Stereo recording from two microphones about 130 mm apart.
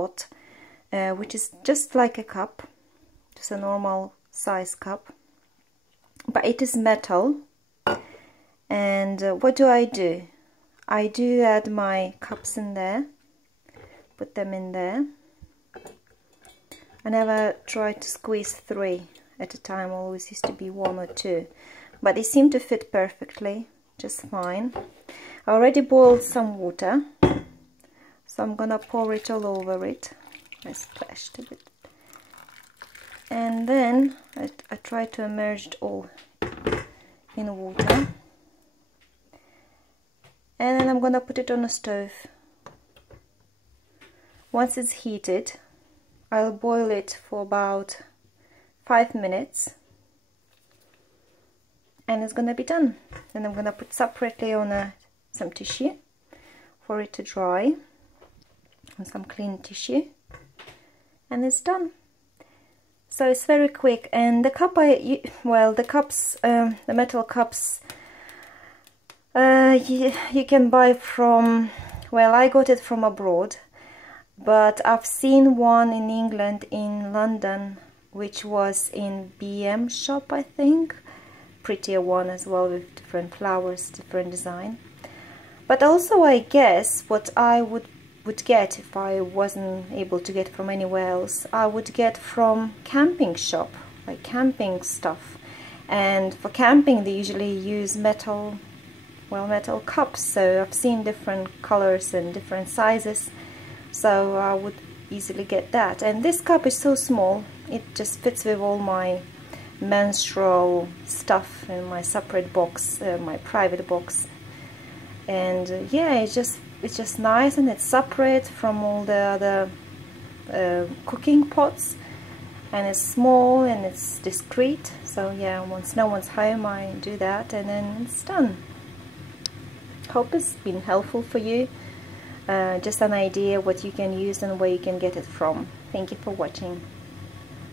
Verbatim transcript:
uh, which is just like a cup, just a normal size cup, but it is metal. And uh, what do I do? I do add my cups in there, put them in there. I never try to squeeze three at a time, always used to be one or two, but they seem to fit perfectly, just fine. I already boiled some water, so I'm gonna pour it all over it. I splashed a bit, and then I, I try to immerse it all in water, and then I'm gonna put it on the stove. Once it's heated, I'll boil it for about five minutes, and it's gonna be done. Then I'm gonna put separately on a, some tissue for it to dry, and some clean tissue, and it's done. So it's very quick. And the cup I well the cups um, the metal cups uh, you, you can buy from, well, I got it from abroad, but I've seen one in England, in London, which was in B M shop, I think. Prettier one as well, with different flowers, different design. But also, I guess what I would would get if I wasn't able to get from anywhere else, I would get from camping shop, like camping stuff. And for camping they usually use metal, well, metal cups, so I've seen different colors and different sizes, so I would easily get that. And this cup is so small, it just fits with all my menstrual stuff in my separate box, uh, my private box. And uh, yeah, it's just it's just nice, and it's separate from all the other uh, cooking pots, and it's small and it's discreet. So yeah, once no one's home, I do that, and then it's done. Hope it's been helpful for you. Uh, just an idea what you can use and where you can get it from. Thank you for watching.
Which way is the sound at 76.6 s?
5° right (ahead or behind).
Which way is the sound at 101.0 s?
20° left (ahead or behind).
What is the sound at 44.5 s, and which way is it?
A woman's voice, 10° left (ahead or behind).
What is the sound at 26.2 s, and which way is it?
A woman's voice, 10° left (ahead or behind).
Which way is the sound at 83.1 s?
15° left (ahead or behind).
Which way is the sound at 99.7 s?
10° left (ahead or behind).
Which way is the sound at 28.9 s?
15° right (ahead or behind).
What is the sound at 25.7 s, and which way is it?
Speech, 10° right (ahead or behind).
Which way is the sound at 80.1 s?
15° left (ahead or behind).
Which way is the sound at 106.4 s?
20° left (ahead or behind).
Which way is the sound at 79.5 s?
Centre (ahead or behind).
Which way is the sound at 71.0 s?
15° left (ahead or behind).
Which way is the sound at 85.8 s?
Centre (ahead or behind).